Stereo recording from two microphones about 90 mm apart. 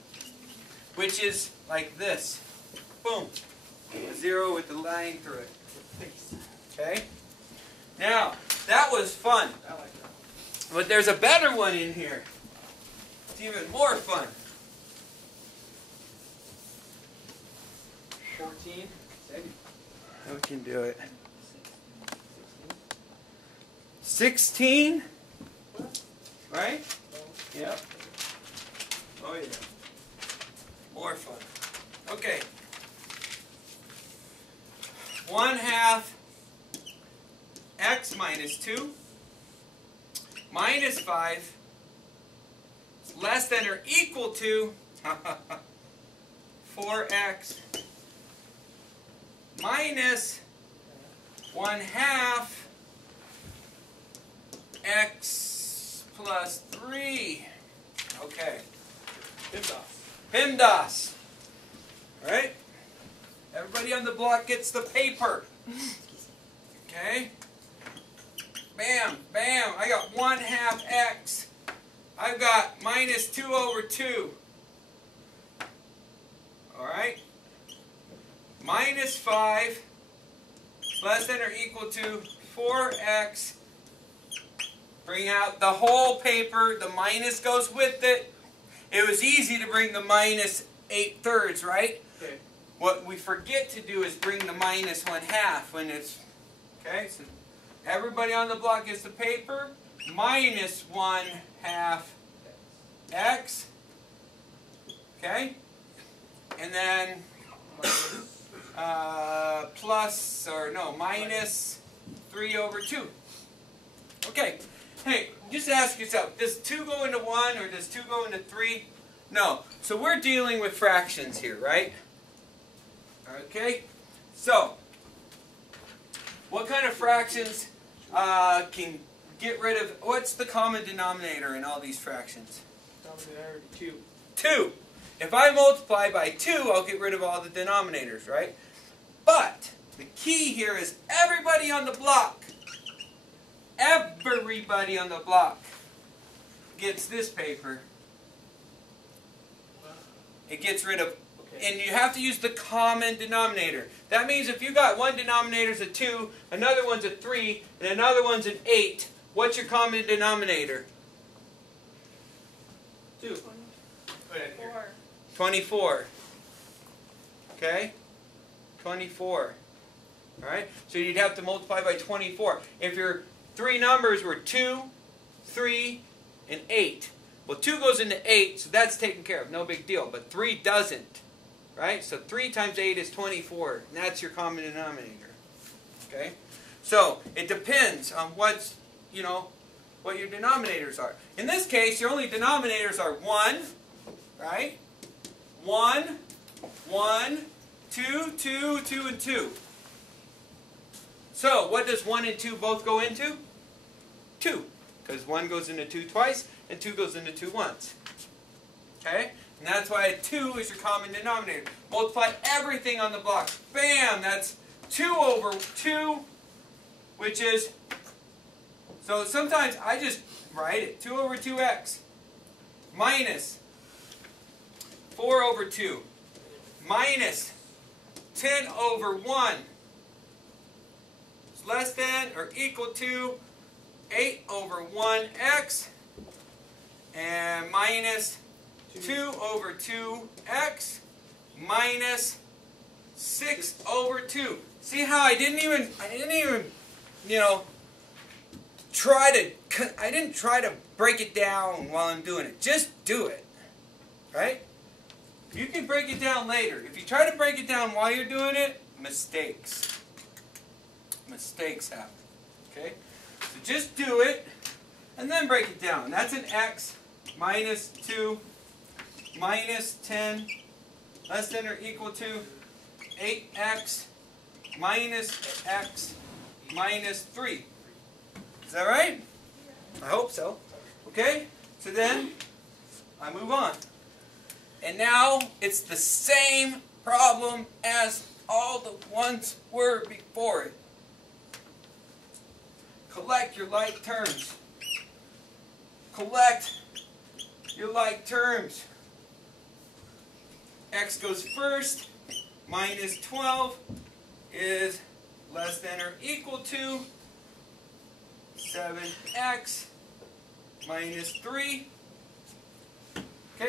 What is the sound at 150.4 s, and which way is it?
A man's voice, centre (ahead or behind).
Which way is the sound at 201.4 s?
Centre (ahead or behind).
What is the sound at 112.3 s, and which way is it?
A man's voice, centre (ahead or behind).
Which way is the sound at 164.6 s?
5° right (ahead or behind).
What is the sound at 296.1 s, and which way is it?
Speech, centre (ahead or behind).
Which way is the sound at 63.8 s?
Centre (ahead or behind).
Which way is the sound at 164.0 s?
10° left (ahead or behind).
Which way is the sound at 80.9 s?
Centre (ahead or behind).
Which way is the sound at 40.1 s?
Centre (ahead or behind).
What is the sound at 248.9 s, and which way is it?
Speech, centre (ahead or behind).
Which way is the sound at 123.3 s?
Centre (ahead or behind).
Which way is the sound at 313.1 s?
Centre (ahead or behind).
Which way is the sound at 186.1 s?
10° left (ahead or behind).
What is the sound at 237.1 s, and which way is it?
Speech, centre (ahead or behind).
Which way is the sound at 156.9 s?
10° left (ahead or behind).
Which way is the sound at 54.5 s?
Centre (ahead or behind).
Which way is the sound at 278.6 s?
Centre (ahead or behind).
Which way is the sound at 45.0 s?
Centre (ahead or behind).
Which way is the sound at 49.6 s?
Centre (ahead or behind).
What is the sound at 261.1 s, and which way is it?
Speech, centre (ahead or behind).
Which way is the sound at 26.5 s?
5° right (ahead or behind).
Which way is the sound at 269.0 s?
Centre (ahead or behind).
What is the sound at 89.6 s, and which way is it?
A man's voice, centre (ahead or behind).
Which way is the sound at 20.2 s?
10° left (ahead or behind).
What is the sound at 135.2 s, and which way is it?
A man's voice, centre (ahead or behind).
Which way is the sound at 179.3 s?
10° left (ahead or behind).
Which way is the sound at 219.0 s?
Centre (ahead or behind).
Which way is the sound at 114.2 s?
Centre (ahead or behind).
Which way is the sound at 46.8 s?
Centre (ahead or behind).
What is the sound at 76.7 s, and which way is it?
Speech, centre (ahead or behind).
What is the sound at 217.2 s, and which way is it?
Speech, centre (ahead or behind).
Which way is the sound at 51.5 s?
Centre (ahead or behind).